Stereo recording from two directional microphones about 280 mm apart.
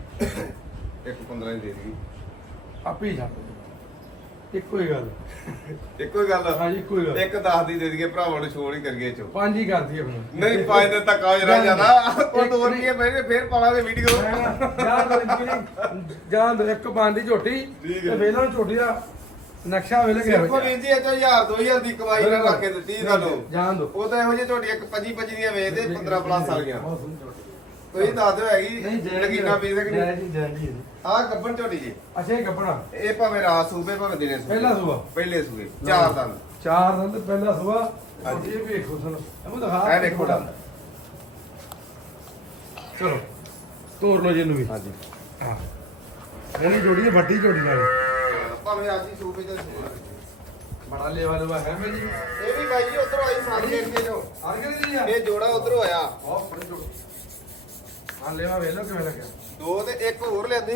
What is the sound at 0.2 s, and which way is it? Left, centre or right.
Cough, centre.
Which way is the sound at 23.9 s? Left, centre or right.
Centre.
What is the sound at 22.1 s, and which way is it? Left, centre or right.
A man's voice, centre.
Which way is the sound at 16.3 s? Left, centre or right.
Centre.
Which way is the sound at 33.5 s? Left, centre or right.
Centre.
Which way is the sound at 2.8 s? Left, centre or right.
Centre.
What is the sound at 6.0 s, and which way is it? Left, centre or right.
A man's voice, centre.